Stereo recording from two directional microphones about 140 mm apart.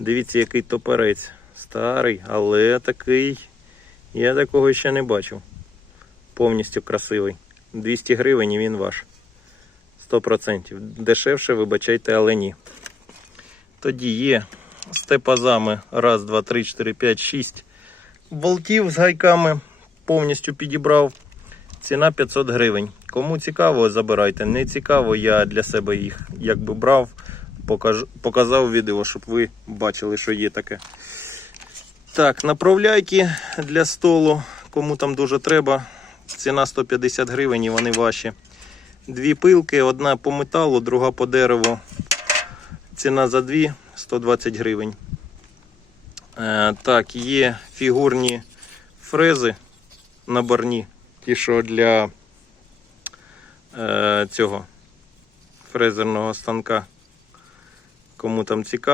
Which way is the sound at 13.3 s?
10° right (ahead or behind).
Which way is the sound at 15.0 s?
10° right (ahead or behind).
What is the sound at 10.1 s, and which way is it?
Speech, 15° right (ahead or behind).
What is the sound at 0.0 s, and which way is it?
Speech, 15° right (ahead or behind).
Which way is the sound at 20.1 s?
15° right (ahead or behind).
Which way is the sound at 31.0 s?
20° right (ahead or behind).